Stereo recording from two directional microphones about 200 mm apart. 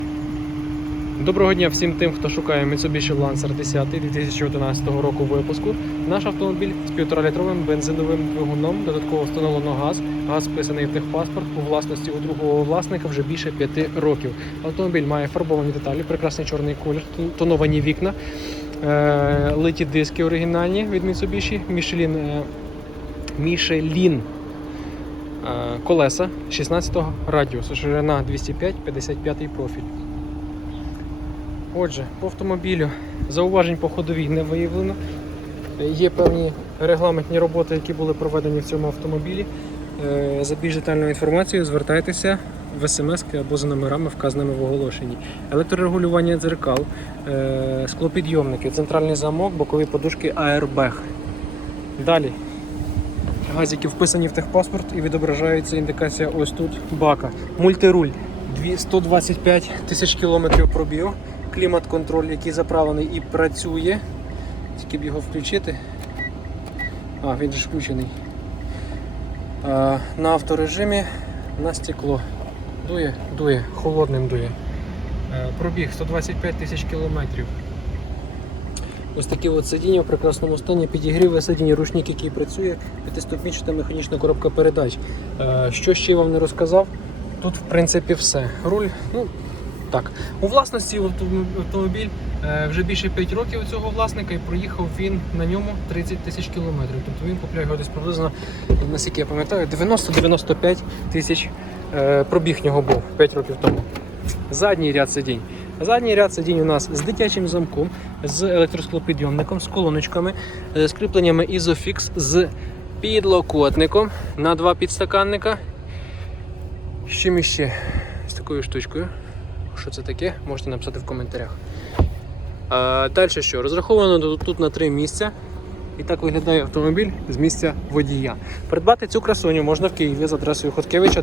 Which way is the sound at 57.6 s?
10° right (ahead or behind).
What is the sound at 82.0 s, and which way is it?
Speech, 25° left (ahead or behind).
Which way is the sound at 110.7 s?
Centre (ahead or behind).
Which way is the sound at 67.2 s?
20° right (ahead or behind).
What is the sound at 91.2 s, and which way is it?
Speech, centre (ahead or behind).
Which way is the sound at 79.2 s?
25° left (ahead or behind).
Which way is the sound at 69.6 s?
20° right (ahead or behind).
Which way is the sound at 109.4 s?
10° right (ahead or behind).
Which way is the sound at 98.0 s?
15° right (ahead or behind).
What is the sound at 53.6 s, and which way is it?
Speech, 5° left (ahead or behind).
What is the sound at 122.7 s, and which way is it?
Speech, 15° right (ahead or behind).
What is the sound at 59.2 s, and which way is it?
Speech, 45° right (ahead or behind).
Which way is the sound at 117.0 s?
10° right (ahead or behind).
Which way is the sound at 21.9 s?
Centre (ahead or behind).